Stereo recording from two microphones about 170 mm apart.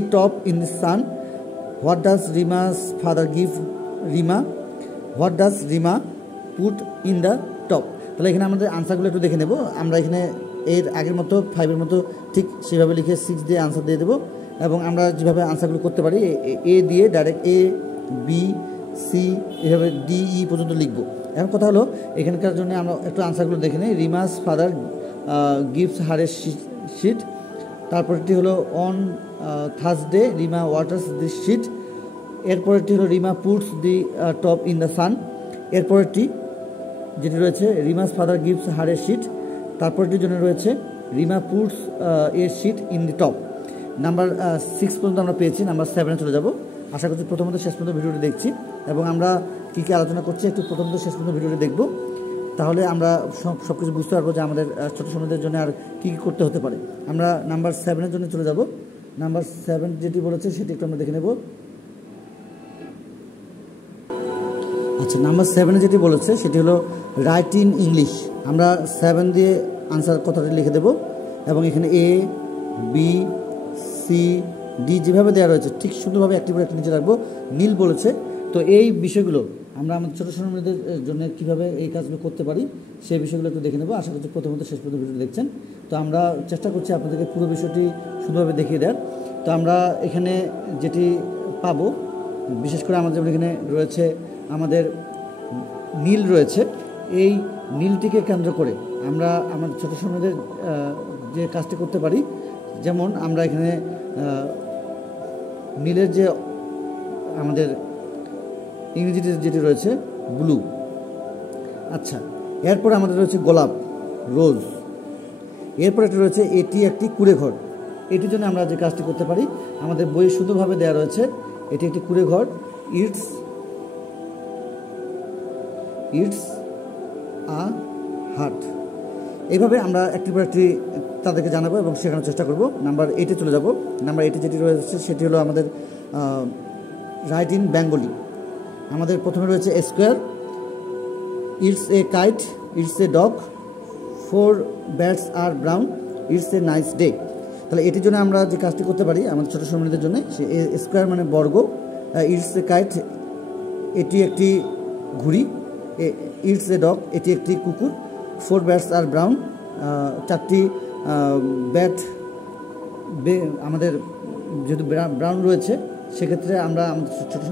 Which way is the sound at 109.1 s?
5° left (ahead or behind).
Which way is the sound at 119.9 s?
5° left (ahead or behind).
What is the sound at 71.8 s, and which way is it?
Speech, 20° left (ahead or behind).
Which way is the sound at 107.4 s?
5° left (ahead or behind).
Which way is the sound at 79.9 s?
20° left (ahead or behind).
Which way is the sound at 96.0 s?
10° left (ahead or behind).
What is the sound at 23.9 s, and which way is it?
A man's voice, centre (ahead or behind).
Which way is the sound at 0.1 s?
10° left (ahead or behind).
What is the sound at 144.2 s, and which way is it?
Speech, 20° left (ahead or behind).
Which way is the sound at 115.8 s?
15° left (ahead or behind).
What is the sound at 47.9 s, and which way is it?
A man's voice, 5° left (ahead or behind).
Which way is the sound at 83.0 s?
25° left (ahead or behind).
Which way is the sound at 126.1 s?
Centre (ahead or behind).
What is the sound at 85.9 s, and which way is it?
A man's voice, 25° left (ahead or behind).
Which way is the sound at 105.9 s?
5° left (ahead or behind).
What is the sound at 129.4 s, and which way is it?
A man's voice, 15° left (ahead or behind).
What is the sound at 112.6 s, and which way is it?
A man's voice, 10° left (ahead or behind).